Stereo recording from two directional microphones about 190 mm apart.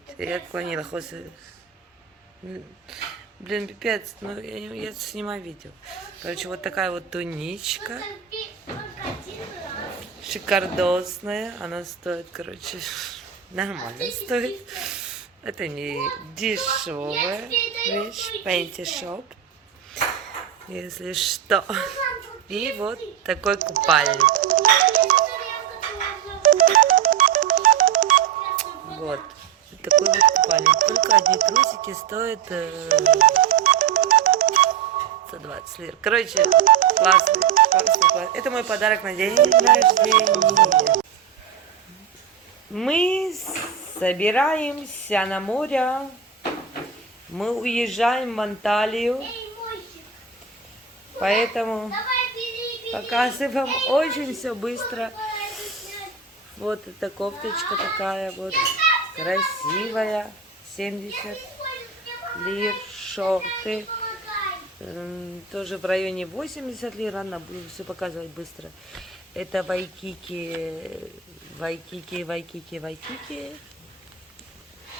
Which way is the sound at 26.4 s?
45° right (ahead or behind).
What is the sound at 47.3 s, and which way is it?
Speech, centre (ahead or behind).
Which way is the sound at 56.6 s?
Centre (ahead or behind).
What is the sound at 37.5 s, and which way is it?
Telephone dialing, 45° right (ahead or behind).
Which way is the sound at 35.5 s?
5° right (ahead or behind).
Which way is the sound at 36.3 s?
45° right (ahead or behind).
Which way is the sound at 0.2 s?
5° right (ahead or behind).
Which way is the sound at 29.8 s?
45° right (ahead or behind).